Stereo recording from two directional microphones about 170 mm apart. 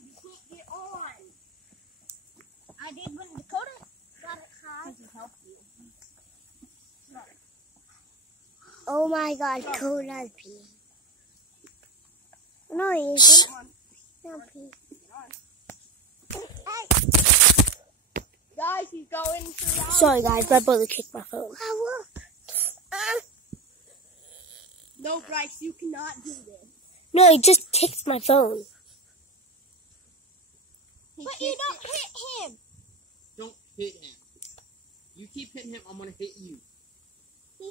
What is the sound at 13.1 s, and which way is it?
A child's voice, 25° left (ahead or behind).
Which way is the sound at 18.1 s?
50° right (ahead or behind).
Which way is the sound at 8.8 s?
Centre (ahead or behind).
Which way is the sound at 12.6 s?
10° left (ahead or behind).